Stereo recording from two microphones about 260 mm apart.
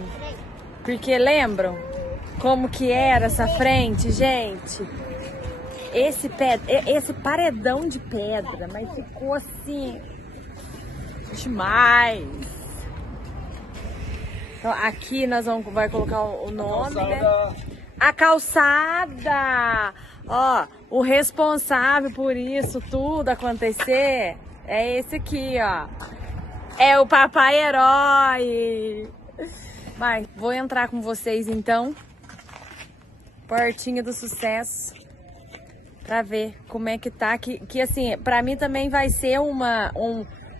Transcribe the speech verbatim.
Porque lembram como que era essa frente, gente? Esse, ped... Esse paredão de pedra, mas ficou assim demais. Então aqui nós vamos vai colocar o nome, né? A calçada! Ó, o responsável por isso tudo acontecer é esse aqui, ó. É o papai herói. Vai, vou entrar com vocês então. Portinha do sucesso. Pra ver como é que tá. Que, que assim, pra mim também vai ser uma... Um,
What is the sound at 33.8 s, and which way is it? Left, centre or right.
Speech, centre.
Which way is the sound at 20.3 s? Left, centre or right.
Centre.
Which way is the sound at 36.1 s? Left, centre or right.
Centre.